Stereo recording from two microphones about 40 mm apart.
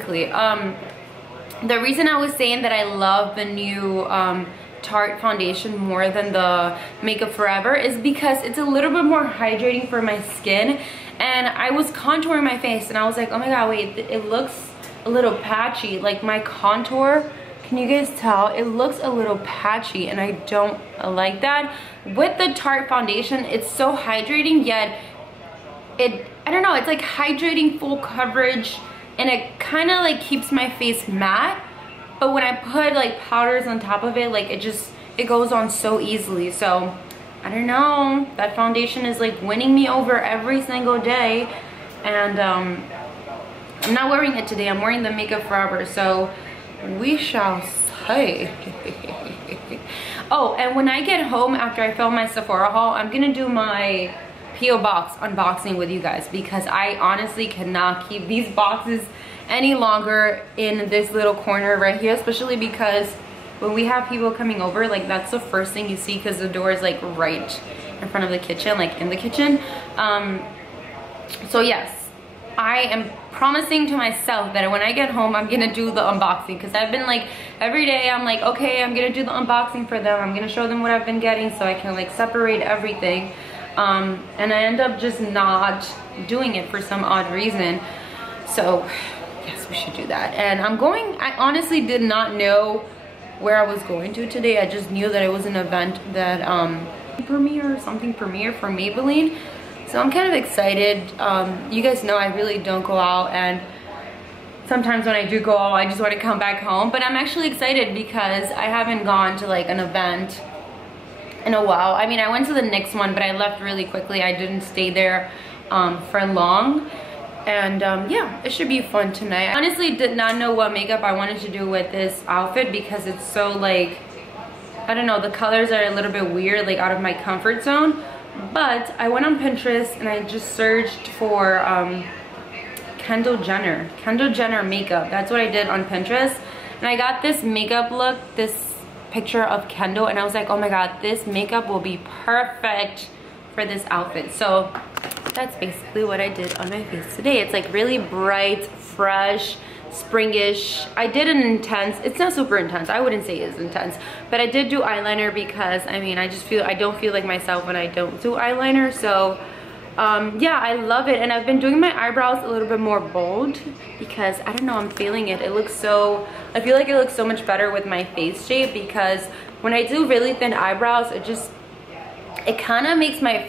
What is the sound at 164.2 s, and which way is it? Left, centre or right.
A woman's voice, centre.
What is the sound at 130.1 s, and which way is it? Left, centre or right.
A woman's voice, centre.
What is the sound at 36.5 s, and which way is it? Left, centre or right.
A woman's voice, centre.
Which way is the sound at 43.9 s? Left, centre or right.
Centre.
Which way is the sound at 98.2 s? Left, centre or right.
Centre.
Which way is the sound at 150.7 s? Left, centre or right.
Centre.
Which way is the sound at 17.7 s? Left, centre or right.
Centre.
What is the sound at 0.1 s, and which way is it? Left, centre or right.
Speech, centre.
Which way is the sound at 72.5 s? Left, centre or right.
Centre.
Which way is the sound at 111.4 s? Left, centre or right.
Centre.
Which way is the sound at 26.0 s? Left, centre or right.
Centre.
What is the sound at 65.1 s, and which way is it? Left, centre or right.
A woman's voice, centre.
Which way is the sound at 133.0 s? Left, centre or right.
Centre.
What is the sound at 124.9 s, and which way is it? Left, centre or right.
A woman's voice, centre.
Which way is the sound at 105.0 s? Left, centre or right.
Centre.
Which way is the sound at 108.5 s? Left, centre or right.
Centre.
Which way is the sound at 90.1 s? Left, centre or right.
Centre.